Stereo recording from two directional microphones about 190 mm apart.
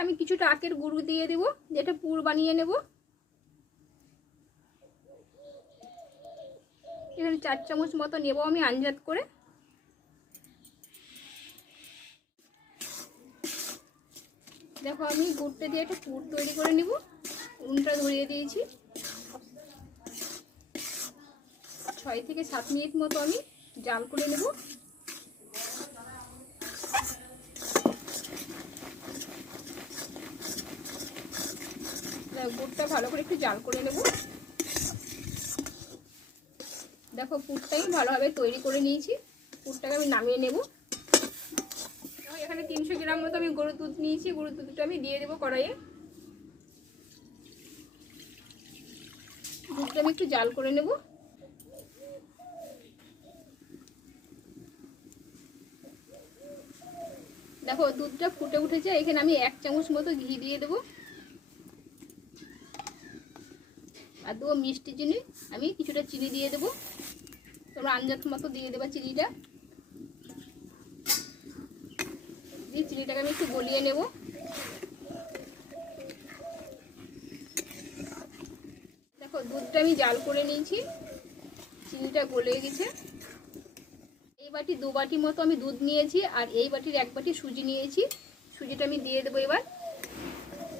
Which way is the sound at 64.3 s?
20° left (ahead or behind).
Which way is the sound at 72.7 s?
20° left (ahead or behind).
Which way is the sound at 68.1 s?
20° left (ahead or behind).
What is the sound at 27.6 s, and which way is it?
Cutlery, 5° right (ahead or behind).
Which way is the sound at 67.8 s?
25° left (ahead or behind).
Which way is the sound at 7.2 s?
10° left (ahead or behind).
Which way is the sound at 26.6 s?
10° right (ahead or behind).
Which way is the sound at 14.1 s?
10° right (ahead or behind).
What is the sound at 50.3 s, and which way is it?
A woman's voice, 20° left (ahead or behind).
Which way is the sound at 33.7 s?
10° right (ahead or behind).